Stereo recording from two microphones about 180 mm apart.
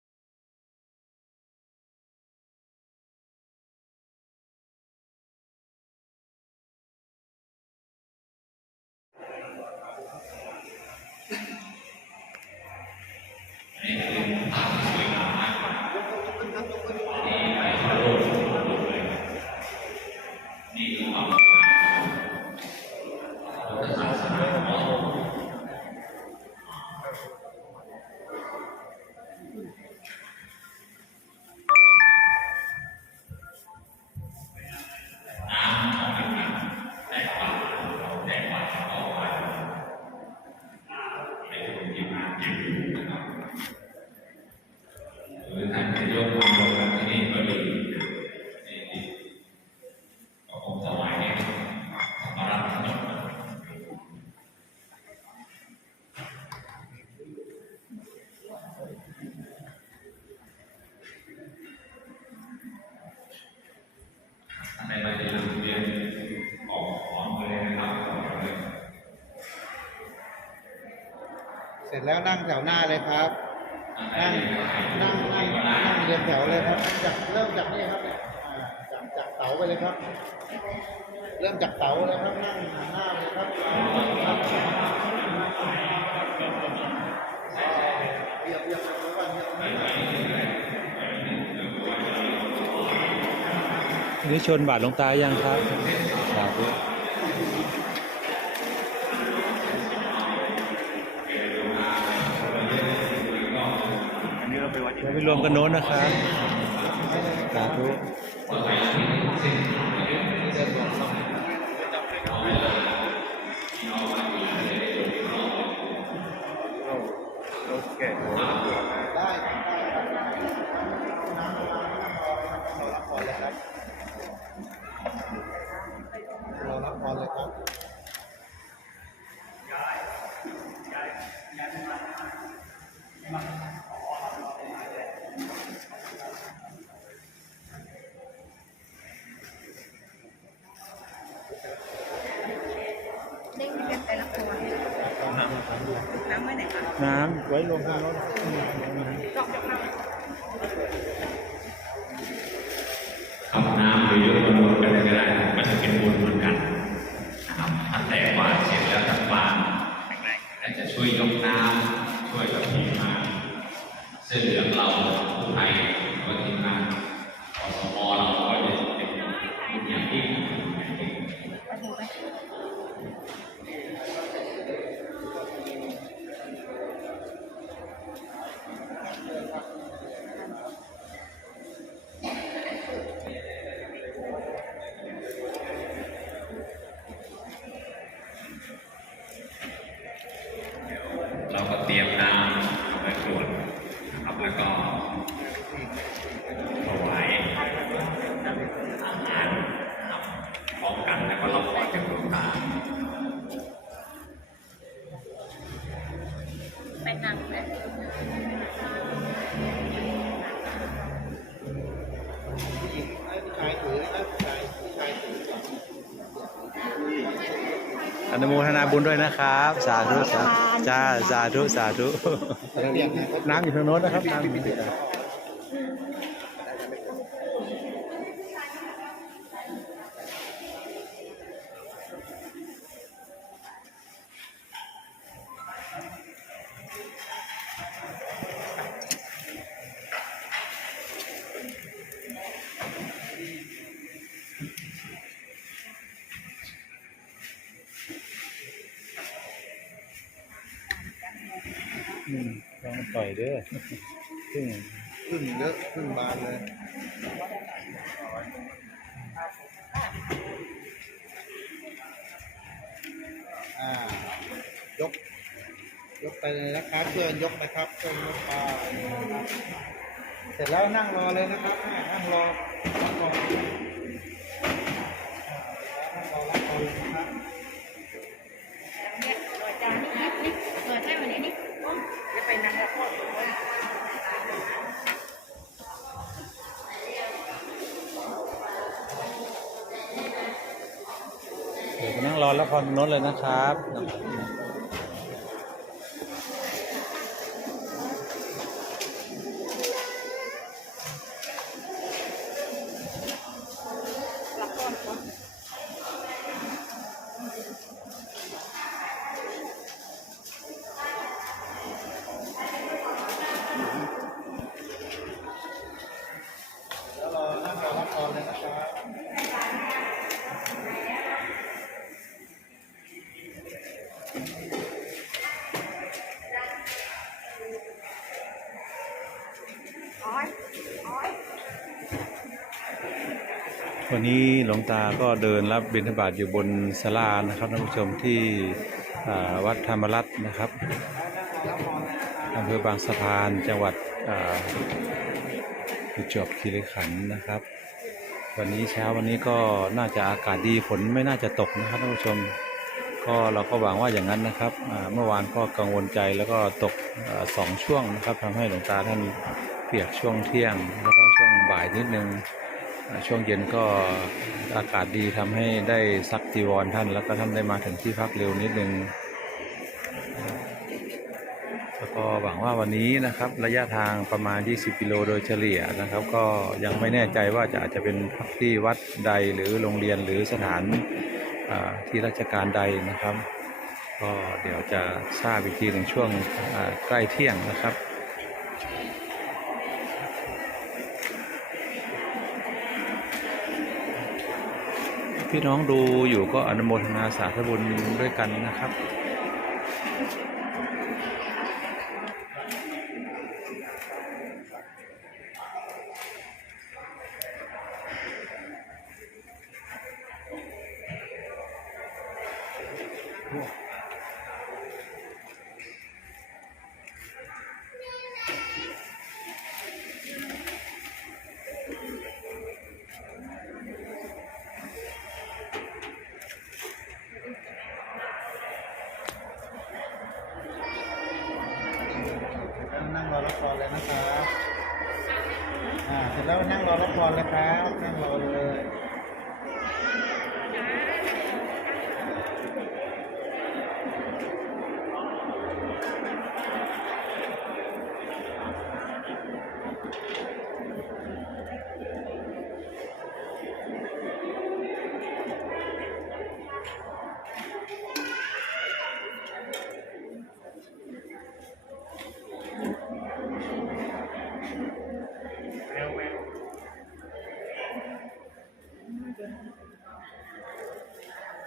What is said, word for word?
เสร็จแล้วนั่งแถวหน้าเลยครับนั่งนั่งนั่งนั่งเรียงแถวเลยครับจากเริ่มจากนี่ครับเนี่ยจากจากเสาไปเลยครับเริ่มจากเสาเลยครับนั่งหน้าเลยครับเรียบเรียบทุกวันนี่ชนบาทลงตายังครับสาธุเราไปรวมกันโน้นนะครับสาธุได้น้ำเรารับพรเลยครับเรารับพรเลยครับน้ำไว้ไหนคะน้ำไว้ลงข้างรถเอาน้ำไปเยอะๆรวมกันก็ได้มันจะเป็นบุญเหมือนกันนะครับถ้าแต่กว่าเสร็จแล้วจากบ้านและจะช่วยยกน้ำช่วยกับทีมงานเสื้อเหลืองเราผู้ไทยกับทีมงานอสมเราก็จะเป็นบุญอย่างยิ่งเราก็เตรียมน้ำไว้กรวดนะครับแล้วก็ถวายอาหารนะครับพร้อมกันแล้วก็รับพรจากหลวงตาไปนั่งเลยผู้หญิงให้ผู้ชายถือให้ผู้ชายผู้ชายถืออนุโมทนาบุญด้วยนะครับสาธุสาธุจ้าสาธุสาธุน้ำอยู่ทางโน้นนะครับน้ำอยู่ อืมลองต่อยเด้อพึ่งพึ่งเยอะพึ่งบานเลยอ่ายกยกไปเลยนะครับเพื่อนยกนะครับเพื่อนยกไปเสร็จแล้วนั่งรอเลยนะครับนั่งรอนั่งรอนั่งรอรับรอเลยนะครับเนี่ยรอจานนี่ครับนี่เปิดได้วันนี้นี่จะไปนั่งรับพ่อตรงนั้นเดี๋ยวนั่งรอละครตรงโน้นเลยนะครับวันนี้หลวงตาก็เดินรับบิณฑบาตอยู่บนศาลานะครับท่านผู้ชมที่วัดธรรมรัตน์นะครับอำเภอบางสะพานจังหวัดประจวบคีรีขันธ์นะครับวันนี้เช้าวันนี้ก็น่าจะอากาศดีฝนไม่น่าจะตกนะครับท่านผู้ชมก็เราก็หวังว่าอย่างนั้นนะครับเมื่อวานก็กังวลใจแล้วก็ตกสองช่วงนะครับทำให้หลวงตาท่านเปียกช่วงเที่ยงแล้วก็ช่วงบ่ายนิดนึงช่วงเย็นก็อากาศดีทำให้ได้ซักจีวรท่านแล้วก็ท่านได้มาถึงที่พักเร็วนิดนึงแล้วก็หวังว่าวันนี้นะครับระยะทางประมาณยี่สิบกิโลโดยเฉลี่ยนะครับก็ยังไม่แน่ใจว่าจะอาจจะเป็นพักที่วัดใดหรือโรงเรียนหรือสถานที่ราชการใดนะครับก็เดี๋ยวจะทราบอีกทีในช่วงใกล้เที่ยงนะครับพี่น้องดูอยู่ก็อนุโมทนาสาธุบุญด้วยกันนะครับนั่งรอรับพรเลยนะครับอ่าเสร็จแล้วนั่งรอรับพรเลยครับนั่งรอเลย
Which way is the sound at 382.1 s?
25° right (ahead or behind).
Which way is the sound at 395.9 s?
35° right (ahead or behind).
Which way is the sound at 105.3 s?
45° right (ahead or behind).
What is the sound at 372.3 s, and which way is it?
Speech, 20° right (ahead or behind).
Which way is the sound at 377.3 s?
20° right (ahead or behind).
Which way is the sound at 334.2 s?
45° right (ahead or behind).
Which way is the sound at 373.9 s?
5° right (ahead or behind).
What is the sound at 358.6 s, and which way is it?
Speech, 20° right (ahead or behind).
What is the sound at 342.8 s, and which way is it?
Speech, 30° right (ahead or behind).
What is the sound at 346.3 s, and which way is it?
A man's voice, 35° right (ahead or behind).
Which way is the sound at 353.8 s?
35° right (ahead or behind).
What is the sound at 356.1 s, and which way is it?
Speech, 30° right (ahead or behind).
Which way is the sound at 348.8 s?
30° right (ahead or behind).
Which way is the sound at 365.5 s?
30° right (ahead or behind).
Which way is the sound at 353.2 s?
30° right (ahead or behind).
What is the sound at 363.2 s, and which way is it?
Speech, 25° right (ahead or behind).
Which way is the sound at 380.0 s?
25° right (ahead or behind).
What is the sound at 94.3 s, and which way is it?
Speech, 40° right (ahead or behind).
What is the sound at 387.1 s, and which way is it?
A man's voice, 25° right (ahead or behind).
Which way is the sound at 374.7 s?
20° right (ahead or behind).